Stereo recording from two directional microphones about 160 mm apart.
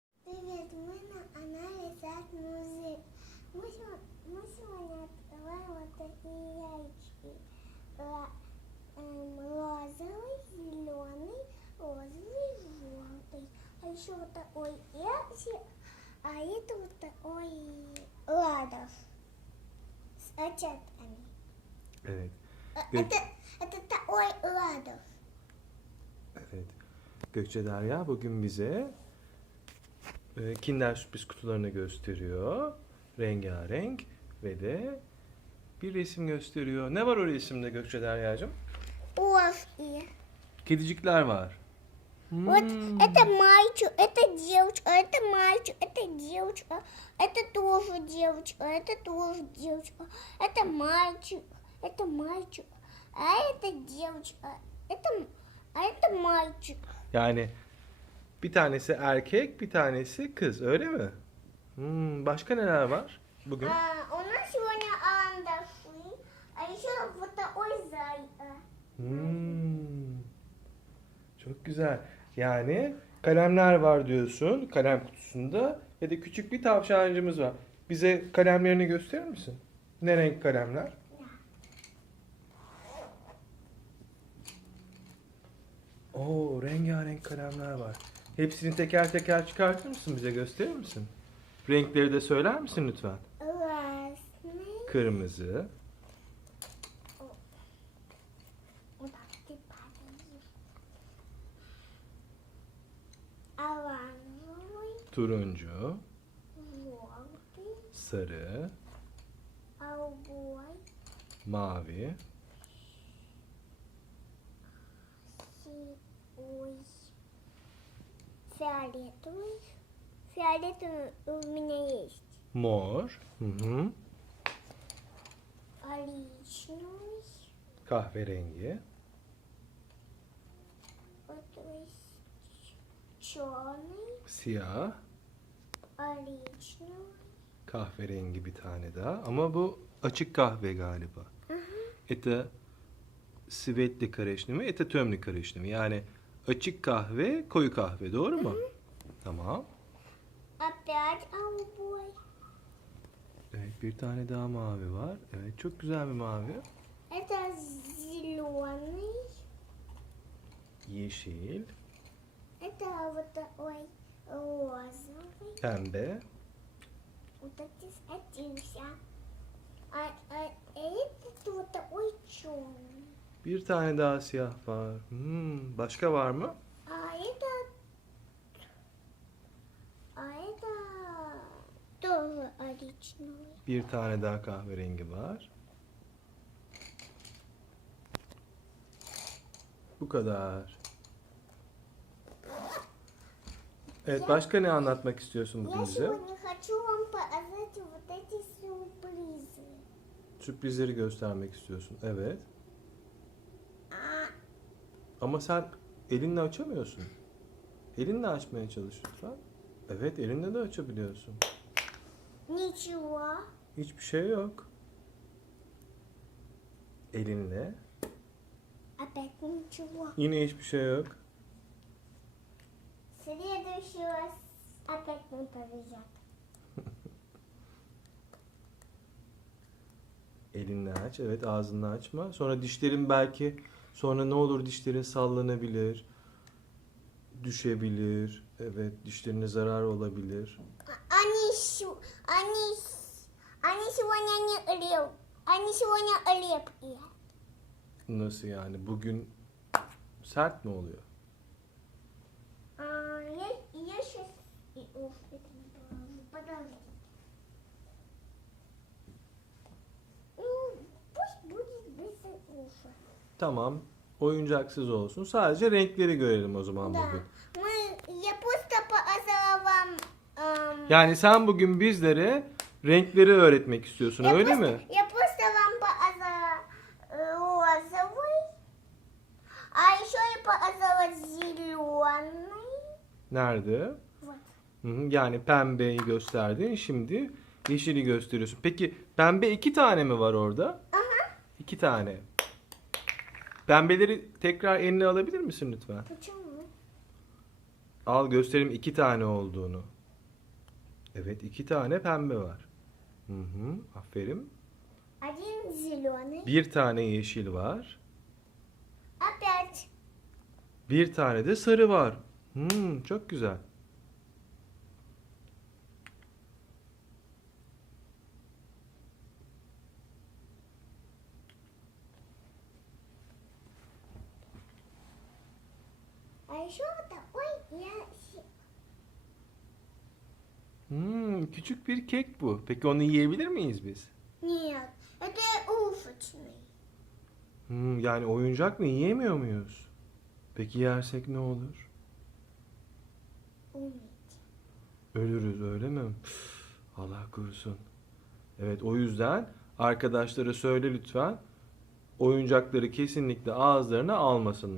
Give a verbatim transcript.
Привет, мы на канале Сад Музык. Мы, мы сегодня открываем вот такие яички. Розовый, зеленый, розовый, желтый. А еще вот такой яичек, а это вот такой ладов с очатками. Evet. Это, это такой ладов. Evet. Gökçe Derya bugün bize e, Kinder sürpriz kutularını gösteriyor. Rengarenk ve de bir resim gösteriyor. Ne var o resimde Gökçe Derya'cığım? Ufki. Kedicikler var. Hmm. Вот это мальчик, это девочка, это мальчик, это девочка, это тоже девочка, это тоже девочка, это мальчик, это мальчик, а это девочка, это, а это мальчик. Yani bir tanesi erkek, bir tanesi kız, öyle mi? Hmm, başka neler var bugün? А, у нас сегодня андаши, а еще вот такой зайка. Hmm, çok güzel. Yani kalemler var diyorsun kalem kutusunda ve de küçük bir tavşancımız var. Bize kalemlerini gösterir misin? Ne renk kalemler? Oo, rengarenk kalemler var. Hepsini teker teker çıkartır mısın? Bize gösterir misin? Renkleri de söyler misin lütfen? Kırmızı. Turuncu. Sarı. Mavi. Фиолетовый. Фиолетовый у меня есть. Mor. Hı-hı. Коричневый. Kahverengi. Черный. Siyah. Коричневый. Kahverengi bir tane daha. Ama bu açık kahve galiba. Hı hı. Это светлый коричневый, это темный коричневый. Yani açık kahve, koyu kahve. Doğru mu? Hı hı. Tamam. Опять голубой. Evet, bir tane daha mavi var. Evet, çok güzel bir mavi. Это зеленый. Yeşil. Это вот такой розовый. Pembe. Вот эти садимся. А, а это вот такой черный. Bir tane daha siyah var. Hmm, başka var mı? Ay da. Doğru, Ali için oluyor. Bir tane daha kahverengi var. Bu kadar. Evet, başka ne anlatmak istiyorsun bugün bize? Sürprizleri göstermek istiyorsun. Evet. Ama sen elinle açamıyorsun. Elinle açmaya çalış lütfen. Evet, elinle de açabiliyorsun. Ничего. Hiçbir şey yok. Elinle. Опять ничего. Yine hiçbir şey yok. Следующий раз опять не повезет. Elinle aç. Evet, ağzını açma. Sonra dişlerin belki sonra ne olur, dişlerin sallanabilir. Düşebilir. Evet, dişlerine zarar olabilir. Они они они сегодня не леп. Они сегодня лепкие. Nasıl yani? Bugün sert mi oluyor? Я я сейчас подожди. Пусть будет без уши. Tamam. Oyuncaksız olsun. Sadece renkleri görelim o zaman da, bugün. Um, yani sen bugün bizlere renkleri öğretmek istiyorsun, ya öyle просто, mi? Я просто вам показала розовый, а еще я показала зеленый. Nerede? Вот. Hı hı, yani pembeyi gösterdin, şimdi yeşili gösteriyorsun. Peki pembe iki tane mi var orada? Aha. İki tane. Pembeleri tekrar eline alabilir misin lütfen? Почему? Al, göstereyim iki tane olduğunu. Evet, iki tane pembe var. Hı hı, aferin. Один зеленый. Bir tane yeşil var. Опять. Bir tane de sarı var. Hmm, çok güzel. Hmm, küçük bir kek bu. Peki onu yiyebilir miyiz biz? Нет, это игрушечный. Hmm, yani oyuncak mı, yiyemiyor muyuz? Peki yersek ne olur? Ölürüz, öyle mi? Allah korusun. Evet, o yüzden arkadaşlara söyle lütfen. Oyuncakları kesinlikle ağızlarına almasınlar.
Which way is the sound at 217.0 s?
15° right (ahead or behind).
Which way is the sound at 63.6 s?
35° left (ahead or behind).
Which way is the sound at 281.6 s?
20° left (ahead or behind).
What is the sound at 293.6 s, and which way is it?
Speech, 5° right (ahead or behind).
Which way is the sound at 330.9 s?
15° right (ahead or behind).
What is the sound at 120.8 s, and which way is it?
Speech, 45° left (ahead or behind).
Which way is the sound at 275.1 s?
30° left (ahead or behind).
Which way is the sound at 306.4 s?
5° right (ahead or behind).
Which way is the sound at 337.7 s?
10° right (ahead or behind).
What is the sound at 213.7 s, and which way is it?
Speech, 15° right (ahead or behind).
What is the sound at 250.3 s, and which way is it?
Speech, 10° right (ahead or behind).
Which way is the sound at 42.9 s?
50° left (ahead or behind).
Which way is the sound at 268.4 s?
35° left (ahead or behind).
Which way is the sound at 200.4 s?
20° right (ahead or behind).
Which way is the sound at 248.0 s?
15° right (ahead or behind).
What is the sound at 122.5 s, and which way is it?
Speech, 5° right (ahead or behind).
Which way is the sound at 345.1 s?
10° right (ahead or behind).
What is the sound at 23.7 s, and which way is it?
Babbling, 30° left (ahead or behind).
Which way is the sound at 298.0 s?
5° right (ahead or behind).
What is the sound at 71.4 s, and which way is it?
Speech, 10° right (ahead or behind).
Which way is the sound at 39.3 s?
65° left (ahead or behind).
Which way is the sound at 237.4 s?
25° right (ahead or behind).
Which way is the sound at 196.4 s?
20° left (ahead or behind).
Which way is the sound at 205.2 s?
20° right (ahead or behind).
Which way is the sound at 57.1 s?
10° right (ahead or behind).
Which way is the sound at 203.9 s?
25° left (ahead or behind).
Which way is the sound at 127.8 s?
10° right (ahead or behind).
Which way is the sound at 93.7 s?
40° left (ahead or behind).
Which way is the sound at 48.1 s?
55° left (ahead or behind).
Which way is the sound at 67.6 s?
25° left (ahead or behind).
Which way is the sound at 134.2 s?
5° right (ahead or behind).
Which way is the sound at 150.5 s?
30° left (ahead or behind).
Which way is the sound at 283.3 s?
10° right (ahead or behind).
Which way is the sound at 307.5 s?
5° right (ahead or behind).